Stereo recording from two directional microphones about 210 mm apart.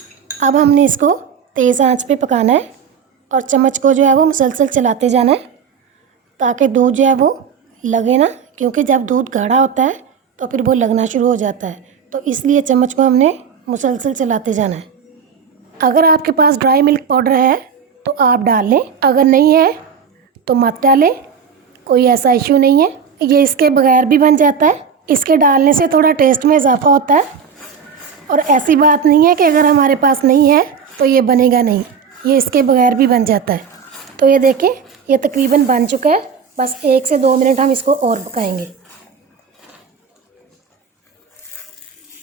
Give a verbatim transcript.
अब हमने इसको तेज़ आंच पे पकाना है और चम्मच को जो है वो मुसलसल चलाते जाना है ताकि दूध जो है वो लगे ना, क्योंकि जब दूध गाढ़ा होता है तो फिर वो लगना शुरू हो जाता है, तो इसलिए चम्मच को हमने मुसलसल चलाते जाना है। अगर आपके पास ड्राई मिल्क पाउडर है तो आप डाल लें, अगर नहीं है तो मत डालें, कोई ऐसा इशू नहीं है। ये इसके बगैर भी बन जाता है, इसके डालने से थोड़ा टेस्ट में इजाफा होता है और ऐसी बात नहीं है कि अगर हमारे पास नहीं है तो ये बनेगा नहीं, ये इसके बगैर भी बन जाता है। तो ये देखें ये तकरीबन बन चुका है, बस एक से दो मिनट हम इसको और पकाएंगे।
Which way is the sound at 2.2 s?
35° right (ahead or behind).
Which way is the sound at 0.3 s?
35° right (ahead or behind).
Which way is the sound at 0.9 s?
40° right (ahead or behind).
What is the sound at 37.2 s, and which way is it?
A woman's voice, 35° right (ahead or behind).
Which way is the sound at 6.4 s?
35° right (ahead or behind).